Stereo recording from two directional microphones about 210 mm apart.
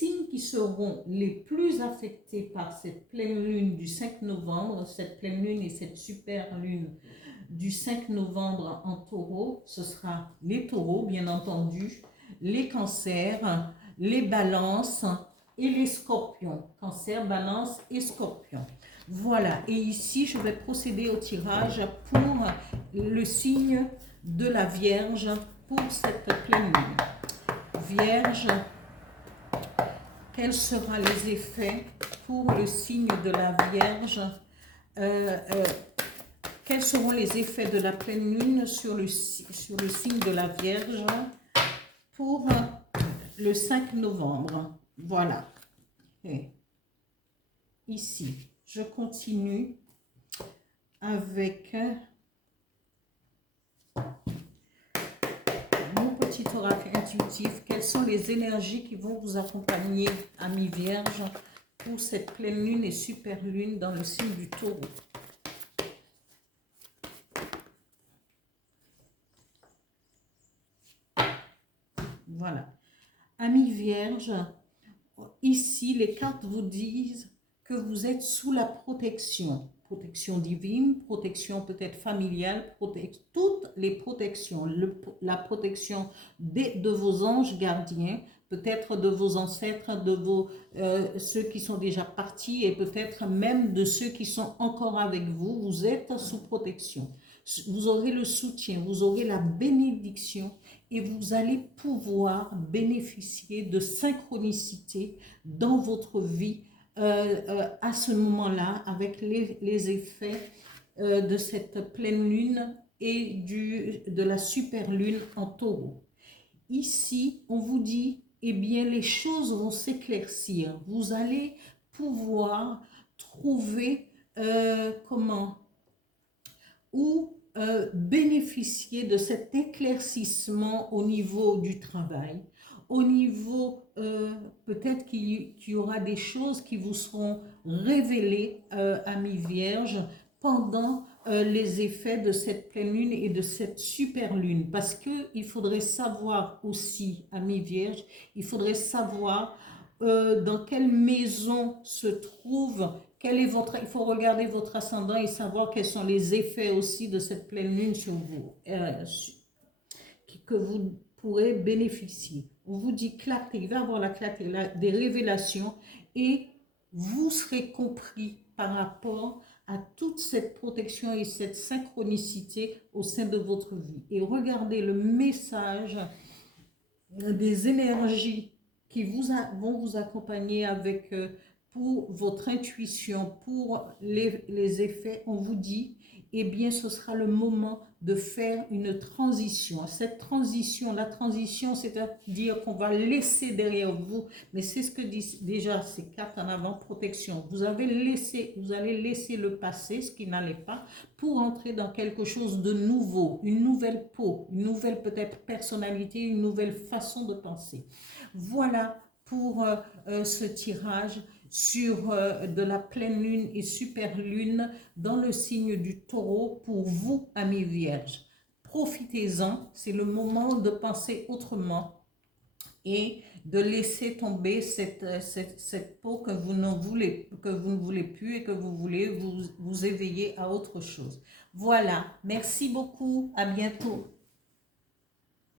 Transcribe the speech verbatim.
signes qui seront les plus affectés par cette pleine lune du cinq novembre, cette pleine lune et cette super lune du cinq novembre en taureau, ce sera les taureaux, bien entendu, les cancers, les balances et les scorpions. Cancer, balance et scorpion. Voilà, et ici, je vais procéder au tirage pour le signe de la Vierge pour cette pleine lune. Vierge, quels seront les effets pour le signe de la Vierge euh, euh, Quels seront les effets de la pleine lune sur le, sur le signe de la Vierge pour le cinq novembre? Voilà. Et ici, je continue avec mon petit oracle intuitif. Quelles sont les énergies qui vont vous accompagner, amis Vierges, pour cette pleine lune et super lune dans le signe du taureau? Voilà. Amis Vierges, ici, les cartes vous disent que vous êtes sous la protection. Protection divine, protection peut-être familiale, protect... toutes les protections. Le, la protection de, de vos anges gardiens, peut-être de vos ancêtres, de vos, euh, ceux qui sont déjà partis et peut-être même de ceux qui sont encore avec vous. Vous êtes sous protection. Vous aurez le soutien, vous aurez la bénédiction et vous allez pouvoir bénéficier de synchronicité dans votre vie euh, euh, à ce moment-là avec les, les effets euh, de cette pleine lune et du, de la super lune en taureau. Ici, on vous dit, eh bien, les choses vont s'éclaircir. Vous allez pouvoir trouver euh, comment ou euh, bénéficier de cet éclaircissement au niveau du travail, au niveau, euh, peut-être qu'il y aura des choses qui vous seront révélées, euh, amis Vierges, pendant euh, les effets de cette pleine lune et de cette super lune. Parce qu'il faudrait savoir aussi, amis Vierges, il faudrait savoir euh, dans quelle maison se trouve. Quel est votre, il faut regarder votre ascendant et savoir quels sont les effets aussi de cette pleine lune sur vous, euh, que vous pourrez bénéficier. On vous dit clarté, il va y avoir la clarté, la, des révélations et vous serez compris par rapport à toute cette protection et cette synchronicité au sein de votre vie. Et regardez le message des énergies qui vous a, vont vous accompagner avec... Euh, pour votre intuition, pour les, les effets, on vous dit, eh bien, ce sera le moment de faire une transition. Cette transition, la transition, c'est-à-dire qu'on va laisser derrière vous, mais c'est ce que disent déjà ces cartes en avant, protection. Vous avez laissé, vous allez laisser le passé, ce qui n'allait pas, pour entrer dans quelque chose de nouveau, une nouvelle peau, une nouvelle peut-être personnalité, une nouvelle façon de penser. Voilà pour euh, euh, ce tirage sur euh, de la pleine lune et super lune dans le signe du taureau pour vous, amis Vierges. Profitez-en, c'est le moment de penser autrement et de laisser tomber cette, cette, cette peau que vous, ne voulez, que vous ne voulez plus et que vous voulez vous, vous éveiller à autre chose. Voilà, merci beaucoup, à bientôt.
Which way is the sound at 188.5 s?
40° right (ahead or behind).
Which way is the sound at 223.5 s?
45° right (ahead or behind).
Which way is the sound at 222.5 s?
45° right (ahead or behind).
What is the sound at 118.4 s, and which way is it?
A woman's voice, 40° right (ahead or behind).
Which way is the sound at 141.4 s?
40° right (ahead or behind).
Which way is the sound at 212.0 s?
45° right (ahead or behind).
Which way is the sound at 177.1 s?
45° right (ahead or behind).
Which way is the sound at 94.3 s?
40° right (ahead or behind).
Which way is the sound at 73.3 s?
40° right (ahead or behind).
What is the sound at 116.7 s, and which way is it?
Speech, 40° right (ahead or behind).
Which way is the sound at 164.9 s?
40° right (ahead or behind).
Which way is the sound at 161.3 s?
40° right (ahead or behind).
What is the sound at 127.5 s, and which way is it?
Speech, 40° right (ahead or behind).